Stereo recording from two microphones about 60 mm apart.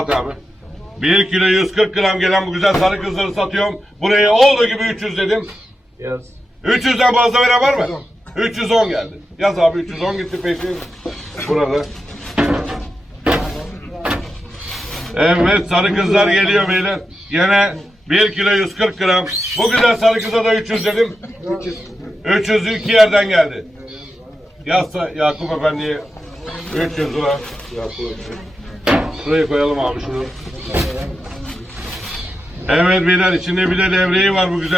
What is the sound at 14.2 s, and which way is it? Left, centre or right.
Speech, centre.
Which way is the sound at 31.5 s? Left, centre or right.
Centre.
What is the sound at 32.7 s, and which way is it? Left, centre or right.
A man's voice, centre.